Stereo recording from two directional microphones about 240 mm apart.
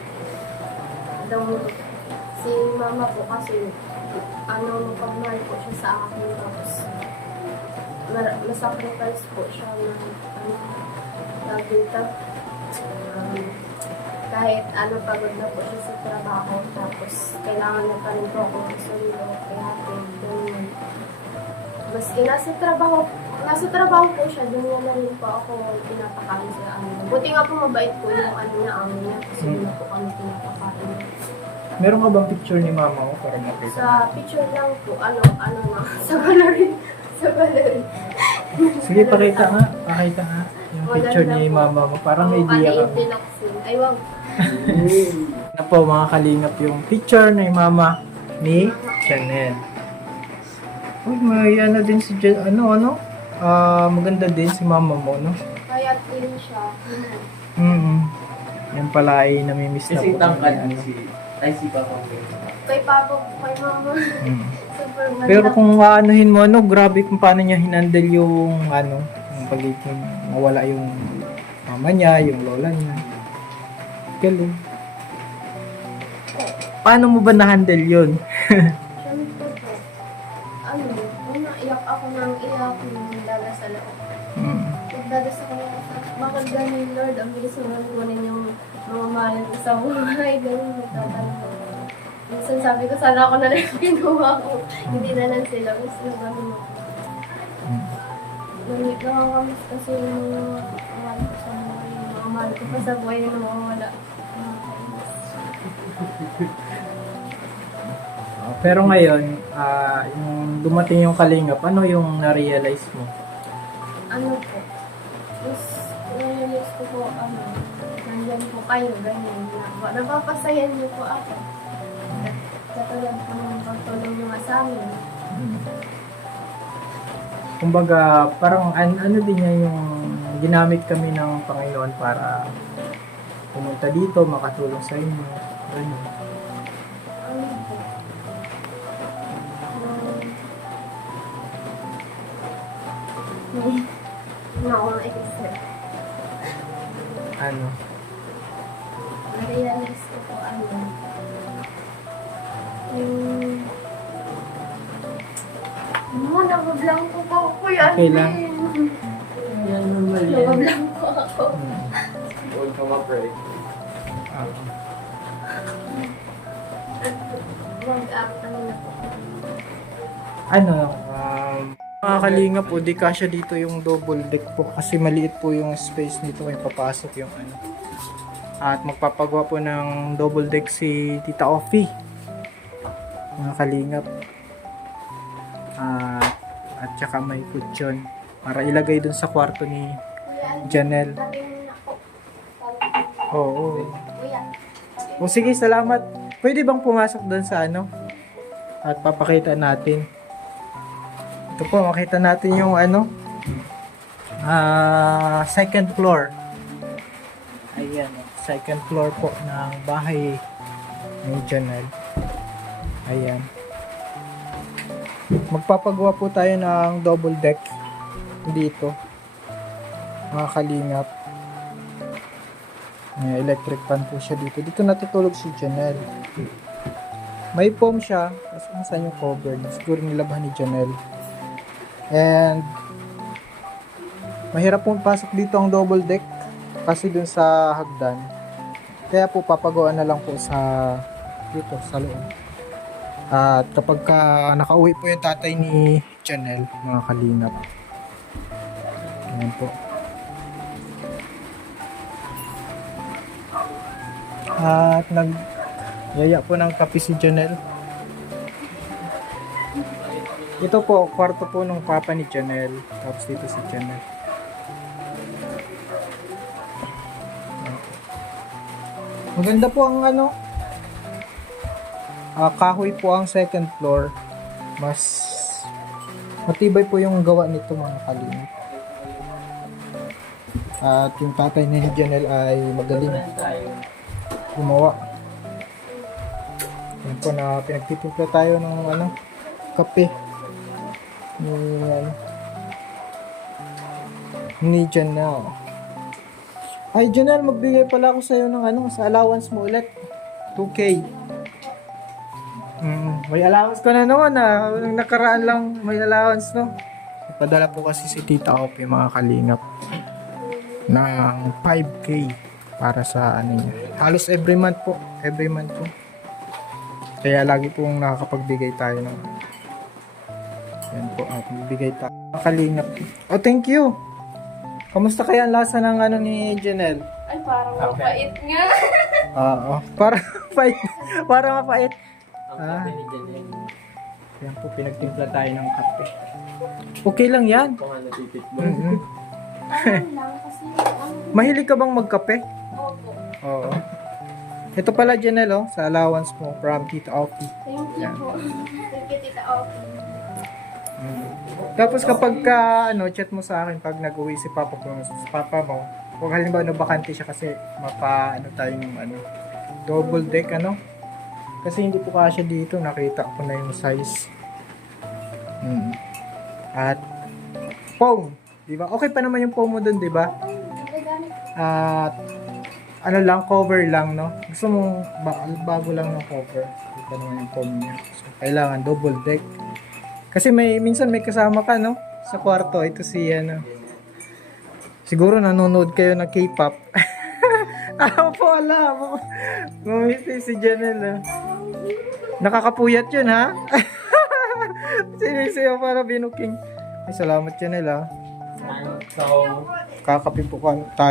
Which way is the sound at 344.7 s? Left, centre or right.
Centre.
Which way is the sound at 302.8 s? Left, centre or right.
Centre.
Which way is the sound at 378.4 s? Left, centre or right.
Centre.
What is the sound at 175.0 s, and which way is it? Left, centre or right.
Speech, centre.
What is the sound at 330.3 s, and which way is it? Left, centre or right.
Speech, centre.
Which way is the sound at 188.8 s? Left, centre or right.
Centre.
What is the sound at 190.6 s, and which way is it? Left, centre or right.
Speech, centre.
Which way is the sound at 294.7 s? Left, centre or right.
Left.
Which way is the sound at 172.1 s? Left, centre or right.
Centre.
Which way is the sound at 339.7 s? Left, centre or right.
Centre.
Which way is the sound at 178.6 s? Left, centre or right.
Centre.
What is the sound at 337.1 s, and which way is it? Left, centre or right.
Speech, left.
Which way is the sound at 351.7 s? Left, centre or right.
Centre.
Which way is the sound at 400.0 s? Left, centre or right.
Centre.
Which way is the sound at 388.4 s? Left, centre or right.
Left.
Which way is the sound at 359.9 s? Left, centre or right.
Centre.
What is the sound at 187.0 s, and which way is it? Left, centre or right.
Speech, centre.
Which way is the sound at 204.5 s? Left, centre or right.
Centre.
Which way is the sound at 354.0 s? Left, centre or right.
Centre.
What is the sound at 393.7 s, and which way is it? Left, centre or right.
Chuckle, centre.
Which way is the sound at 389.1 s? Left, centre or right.
Centre.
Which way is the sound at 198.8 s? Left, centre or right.
Left.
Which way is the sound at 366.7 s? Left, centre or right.
Centre.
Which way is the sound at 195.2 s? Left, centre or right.
Centre.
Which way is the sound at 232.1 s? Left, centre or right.
Centre.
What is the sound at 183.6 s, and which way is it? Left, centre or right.
Speech, centre.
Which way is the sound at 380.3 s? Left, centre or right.
Centre.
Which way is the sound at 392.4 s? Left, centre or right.
Centre.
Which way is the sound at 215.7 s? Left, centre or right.
Centre.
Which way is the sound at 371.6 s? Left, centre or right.
Centre.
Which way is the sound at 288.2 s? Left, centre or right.
Centre.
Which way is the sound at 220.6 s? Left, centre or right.
Centre.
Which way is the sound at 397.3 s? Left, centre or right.
Centre.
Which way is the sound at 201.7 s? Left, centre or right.
Centre.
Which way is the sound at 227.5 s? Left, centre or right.
Centre.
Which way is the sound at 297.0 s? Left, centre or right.
Left.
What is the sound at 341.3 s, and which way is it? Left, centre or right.
Speech, centre.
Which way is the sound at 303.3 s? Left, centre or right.
Left.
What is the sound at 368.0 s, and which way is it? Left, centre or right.
Speech, centre.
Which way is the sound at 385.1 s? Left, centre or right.
Left.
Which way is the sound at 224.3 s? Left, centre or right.
Centre.